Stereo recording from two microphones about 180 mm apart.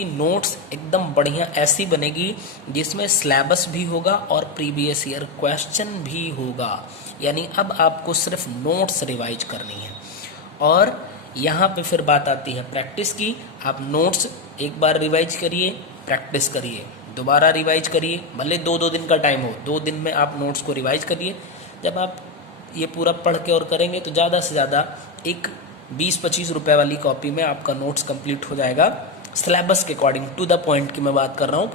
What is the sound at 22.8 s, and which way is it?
A man's voice, 50° left (ahead or behind).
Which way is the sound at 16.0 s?
45° left (ahead or behind).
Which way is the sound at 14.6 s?
40° left (ahead or behind).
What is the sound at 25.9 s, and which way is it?
A man's voice, 40° left (ahead or behind).